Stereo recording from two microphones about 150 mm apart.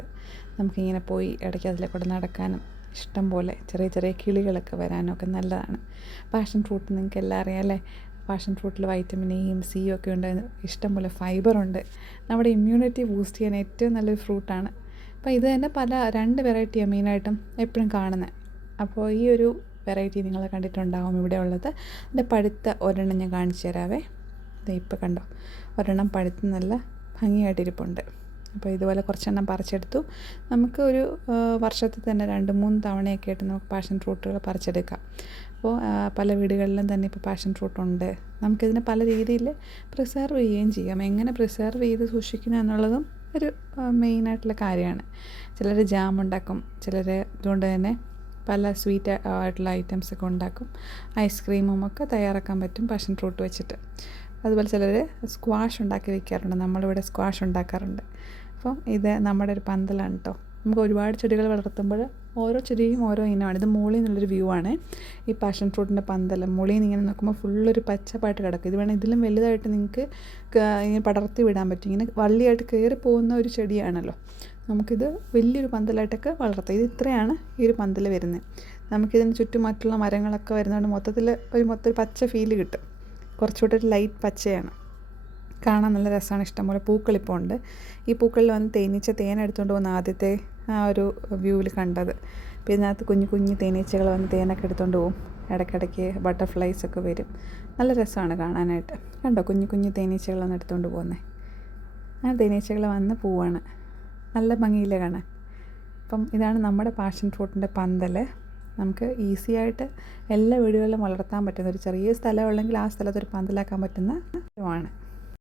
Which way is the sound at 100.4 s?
20° left (ahead or behind).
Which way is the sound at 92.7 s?
Centre (ahead or behind).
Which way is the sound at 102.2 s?
5° left (ahead or behind).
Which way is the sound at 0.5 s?
Centre (ahead or behind).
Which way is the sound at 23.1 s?
5° right (ahead or behind).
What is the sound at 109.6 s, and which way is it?
A woman's voice, 5° left (ahead or behind).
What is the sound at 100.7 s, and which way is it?
A woman's voice, 10° left (ahead or behind).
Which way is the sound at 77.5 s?
Centre (ahead or behind).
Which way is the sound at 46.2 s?
Centre (ahead or behind).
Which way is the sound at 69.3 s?
5° left (ahead or behind).